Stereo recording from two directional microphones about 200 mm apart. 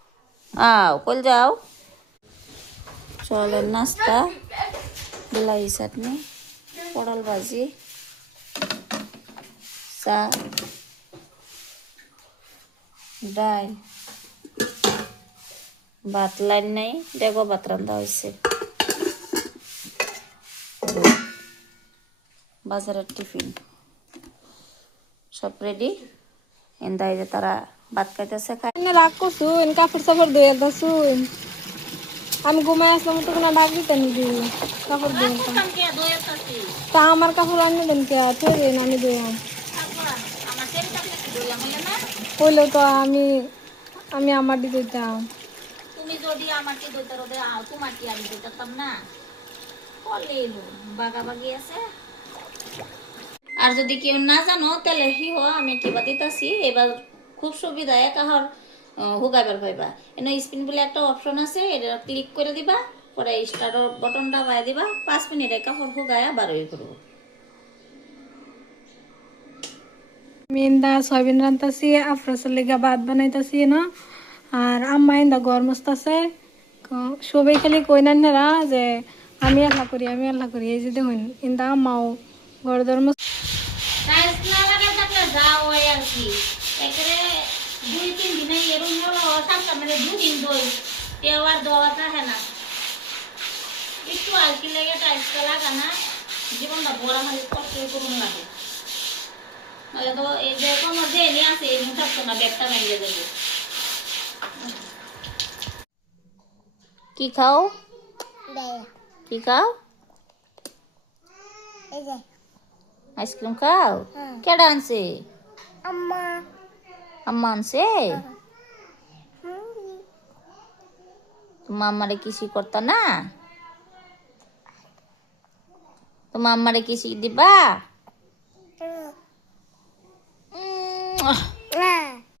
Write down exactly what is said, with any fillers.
আও কল যাও চলের নাস্তা বিলাই চাটনি পটল ভাজি চা ডাল ভাত লাইন নাই দেখো ভাত রান্না হয়েছে বাজারের টিফিন সব রেডি এন্দাই যে তারা ভাত খাইতেছে খাই না রাগ করছু এন কাপড় চাপড় ধুয়ে দাসু আমি ঘুমাই আসলাম তো কোনো ডাক দিতে নিবি কাপড় ধুয়ে তা আমার কাপড় আনি দেন কে থয়ে দেন আমি ধুয়ে হইলো তো আমি আমি আমার দি দিতাম তুমি যদি আমাকে দইতে রদে তোমার কি আমি দিতাম না কলে এলো বাগাবাগি আছে আর যদি কেউ না জানো তাহলে হি হো আমি কিবা দিতাছি এবার খুব সুবিধা একাহর হুগাইবার পাইবা এনে স্পিন বলে একটা অপশন আছে এটা ক্লিক করে দিবা পরে স্টার্ট বাটনটা বাই দিবা পাঁচ মিনিটে কাপড় হুগায়া বারোই করব মেন্দা সয়াবিন রান্তাছি আফরাসের লেগা ভাত বানাইতাছি না আর আম্মা ইন্দা গরম মস্তাছে সবাই খালি কই না যে আমি আল্লাহ করি আমি আল্লাহ করি এই যে দেখুন ইন্দা আম্মাও গর ধর্ম টাইলস না লাগাই থাকলে যাও ওই আর কি একরে দুই তিন দিনে এরকম হলো সাতটা মানে দুই দিন দই তেওয়ার দওয়াটা হয় না একটু আর কি লাগে টাইলসটা লাগানা জীবনটা বড় হলে কষ্ট করুন লাগে মানে তো এই যে কোনো যে নিয়ে আসে এই থাকতো না ব্যাগটা ভেঙে যাবে কি খাও কি খাও এই যে আইসক্রিম খাও কেডা আনছে আম্মা আম্মা আনছে তোমার আমারে কিছু করতা না তোমার আমারে কিছু দিবা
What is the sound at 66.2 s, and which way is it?
A woman's voice, 40° left (ahead or behind).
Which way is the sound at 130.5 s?
30° left (ahead or behind).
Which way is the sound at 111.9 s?
10° left (ahead or behind).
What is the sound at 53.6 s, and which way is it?
A woman's voice, 45° left (ahead or behind).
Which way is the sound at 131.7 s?
5° left (ahead or behind).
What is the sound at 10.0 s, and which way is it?
Speech, 35° right (ahead or behind).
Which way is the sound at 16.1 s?
30° right (ahead or behind).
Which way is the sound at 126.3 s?
15° left (ahead or behind).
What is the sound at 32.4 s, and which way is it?
Speech, 15° left (ahead or behind).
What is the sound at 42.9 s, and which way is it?
Speech, 20° left (ahead or behind).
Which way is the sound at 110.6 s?
15° left (ahead or behind).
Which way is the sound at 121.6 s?
15° left (ahead or behind).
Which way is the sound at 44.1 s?
15° left (ahead or behind).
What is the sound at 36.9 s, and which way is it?
Speech, 20° left (ahead or behind).